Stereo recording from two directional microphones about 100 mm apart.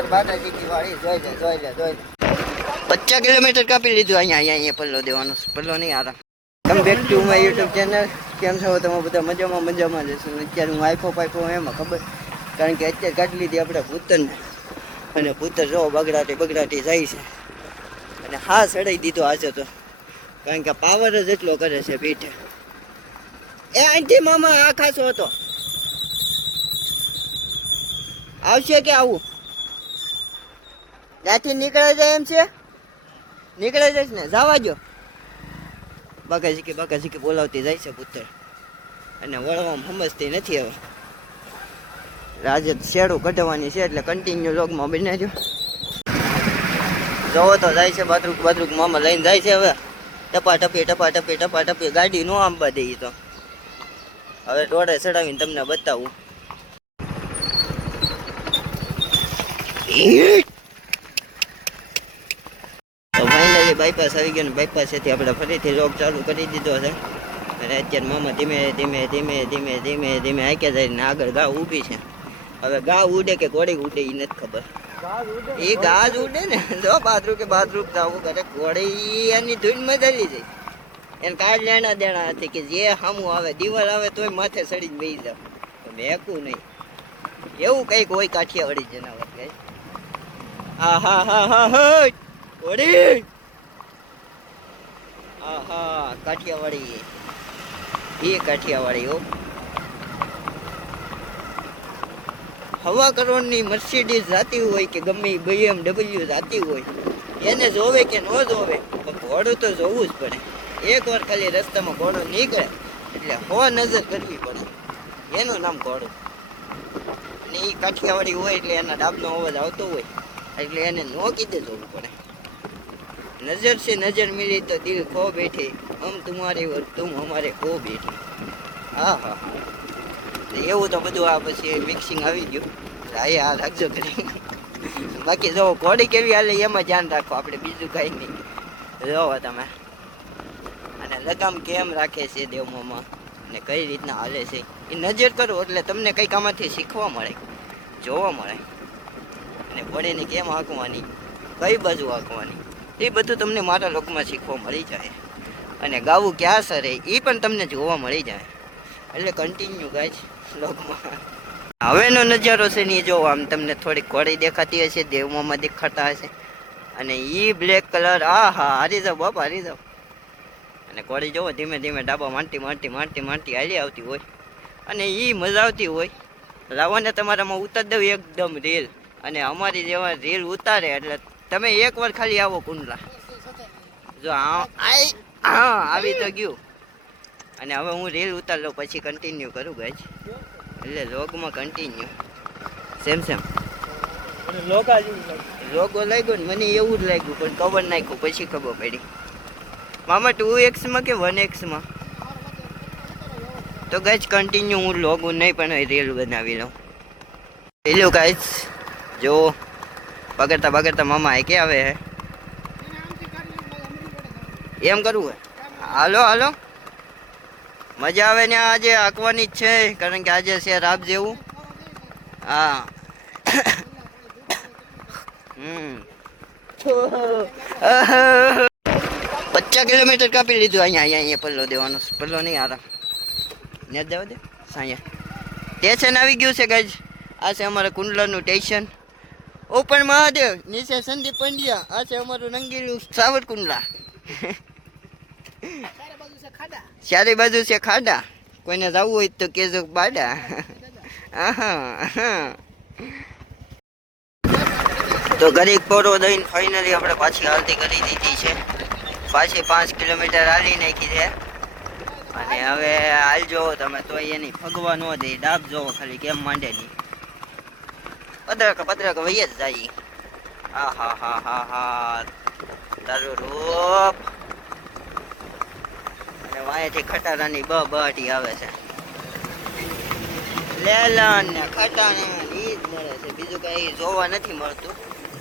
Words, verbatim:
બાટાજી વાળી જોઈ લે જોઈ લે જોઈ લે પચાસ કિલોમીટર કાપી લીધું. અહીંયા અહીંયા અહીંયા પલ્લો દેવાનો પલ્લો નહીં આરામ. Come back to my YouTube channel. કેમ છો તમે બધા? મજામાં મજામાં જશો. અત્યારે હું આઈફો પાઈફો એમાં ખબર, કારણ કે અત્યારે કાઢી લીધી આપણે ભૂતરને, અને ભૂતર જો બગડાટી બગડાટી જાય છે. અને હા ચડાવી દીધો આજે તો, કારણ કે પાવર જ એટલો કરે છે પીઠે. એ આંટી મામા આ ખાસો હતો, આવશે કે આવું? ત્યાંથી નીકળે જાય એમ છે? નીકળે જઈશ ને, જવા જો. બાકાજી બાકાજી બોલાવતી જાય છે પુત્ર, અને વળવામાં સમજતી નથી. હવે આજે શેડું કઢવાની છે એટલે કન્ટિન્યુ લોગમાં બનાવજો. જવો તો જાય છે બાથરૂક બાથરૂક મામા લઈને જાય છે. હવે ટપા ટપી ટપા ટપી ટપા ટપી ગાડી નો આંબા દઈ. તો હવે ટોળે ચડાવીને તમને બતાવું. તો ફાઇનલી બાયપાસ આવી ગયો ને બાયપાસેથી આપણે ફરીથી લોક ચાલુ કરી દીધો છે. અને અત્યારે મામા ધીમે ધીમે ધીમે ધીમે ધીમે ધીમે આંક્યા જાય ને આગળ ગા ઊભી છે. હવે ગા ઉડે કે ઘોડી ઉડે એ નથી ખબર. એ ગા જ ઉડે ને, જો બાથરૂમ કે બાથરૂમ જવું કરે ઘોડી એની ધૂનમાં ચાલી જાય. એને કાઢ લેણા દેણા હતી કે જે સામું આવે દિવાલ આવે તોય માથે સડીને બેસી જાવ, મેકું નહીં. એવું કંઈક હોય કાઠિયાવાડી જનાવર કઈ. હા હા હા હા હા ઘોડી. હા હા કાઠિયાવાડી, એ કાઠિયાવાડી હો. હવા કરોડની મર્સિડીઝ જાતી હોય કે ગમે બી એમ ડબલ્યુ જાતી હોય, એને જોવે કે ન જોવે, પણ ઘોડું તો જોવું જ પડે. એક વાર ખાલી રસ્તામાં ઘોડો નીકળે એટલે હો નજર કરવી પડે. એનું નામ ઘોડું. અને એ કાઠિયાવાડી હોય એટલે એના ડાબનો અવાજ આવતો હોય એટલે એને નો કીધે જોવું પડે. નજર से नजर मिली तो दिल खो बैठे, हम तुम्हारे और तुम हमारे खो बैठे. હા હા એવું તો બધું આ પછી મિક્સિંગ આવી ગયું. હા આ રાખજો કરી. બાકી જો ઘોડી કેવી હાલે એમાં ધ્યાન રાખો આપણે, બીજું કાંઈ નહીં. જોવો તમે. અને લગામ કેમ રાખે છે દેવમાં ને કઈ રીતના હાલે છે એ નજર કરો એટલે તમને કંઈક આમાંથી શીખવા મળે, જોવા મળે. અને ઘોડીને કેમ હાંકવાની, કઈ બાજુ હાંકવાની, એ બધું તમને મારા લોકમાં શીખવા મળી જાય. અને ગાવું ક્યાં સરે એ પણ તમને જોવા મળી જાય. એટલે કન્ટિન્યુ ગાય લોકમાં. હવેનો નજારો છે ને જો આમ તમને થોડીક ઘોડી દેખાતી હશે, દેવમાં દેખાતા હશે. અને એ બ્લેક કલર, આ હા હારી જાવ બાપા હારી જાવ. અને ઘોડી જોવો ધીમે ધીમે ડાબા માંટી માંટી માંટી માંટી હાલી આવતી હોય. અને એ મજા આવતી હોય. લાવવાને તમારામાં ઉતાર દઉં એકદમ રીલ, અને અમારી જેવા રીલ ઉતારે એટલે તમે એકવાર ખાલી આવો કુંડલા. જો હા આવી તો ગયું. અને હવે હું રીલ ઉતાર લઉં પછી કન્ટિન્યુ કરું ગાઈસ. એટલે લોગમાં કન્ટિન્યુ સેમ સેમ લોગો લાગ્યો ને મને એવું જ લાગ્યું, પણ કવર નાખ્યું પછી ખબર પડી. મામા ટુ એક્સમાં કે વન એક્સમાં? તો ગાઈસ કન્ટિન્યુ હું લોગો નહીં પણ રીલ બનાવી લઉં. હેલો ગાઈસ, જો બગડતા બગડતા મામા એ કે આવે હે એમ કરવું હે. હાલો હાલો મજા આવે ને. આજે આંકવાની જ છે કારણ કે આજે છે રાબ જેવું. હા હમ પચાસ કિલોમીટર કાપી લીધું. અહીંયા અહીંયા અહીંયા પલ્લો દેવાનો પલ્લો નહીં આરામ ને દેવા દે. અહીંયા સ્ટેશન આવી ગયું છે ગાઈસ. આ છે અમારા કુંડલાનું સ્ટેશન. ઉપર મહાદેવ, નીચે સંદીપ પંડ્યા. આ છે અમારું રંગીલું સાવરકુંડલા. ચારે બાજુ છે ખાડા. કોઈને જવું હોય તો કેજો બાડા. તો ગરીબ પોરો દઈને ફાઇનલી આપણે પાછી હાલતી કરી દીધી છે. પાછી પાંચ કિલોમીટર હાલી નાખી છે. અને હવે હાલ જોવો તમે તો એની ફગવા ન દે. ડાબ જોવો ખાલી કેમ માંડે નહીં. પદરક પદરક વહી જ જાય. હા હા હા હા હા તારું રૂપ. અને વાંયથી ખટારાની બ બહાટી આવે છે. લેલન ને ખટારા ઈ જ મળે છે, બીજું કઈ જોવા નથી મળતું.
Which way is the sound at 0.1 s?
35° left (ahead or behind).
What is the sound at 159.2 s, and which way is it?
Speech, 40° right (ahead or behind).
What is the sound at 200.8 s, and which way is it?
Speech, 30° left (ahead or behind).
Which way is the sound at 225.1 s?
15° left (ahead or behind).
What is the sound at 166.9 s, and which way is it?
Speech, 25° left (ahead or behind).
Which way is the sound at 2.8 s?
70° left (ahead or behind).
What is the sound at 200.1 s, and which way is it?
Speech, 10° left (ahead or behind).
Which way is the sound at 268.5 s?
20° left (ahead or behind).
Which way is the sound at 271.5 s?
50° left (ahead or behind).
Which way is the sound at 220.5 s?
40° left (ahead or behind).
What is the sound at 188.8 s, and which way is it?
Speech, 25° left (ahead or behind).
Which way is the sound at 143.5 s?
35° right (ahead or behind).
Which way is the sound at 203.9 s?
30° left (ahead or behind).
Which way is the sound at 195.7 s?
50° right (ahead or behind).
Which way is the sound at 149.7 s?
30° right (ahead or behind).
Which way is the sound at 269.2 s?
50° left (ahead or behind).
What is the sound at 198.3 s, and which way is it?
Speech, 10° left (ahead or behind).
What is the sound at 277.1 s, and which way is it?
Speech, 20° left (ahead or behind).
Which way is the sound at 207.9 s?
10° left (ahead or behind).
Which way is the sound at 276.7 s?
Centre (ahead or behind).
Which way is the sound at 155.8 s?
15° right (ahead or behind).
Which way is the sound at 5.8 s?
10° right (ahead or behind).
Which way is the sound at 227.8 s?
25° left (ahead or behind).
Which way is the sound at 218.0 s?
25° left (ahead or behind).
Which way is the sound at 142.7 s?
35° right (ahead or behind).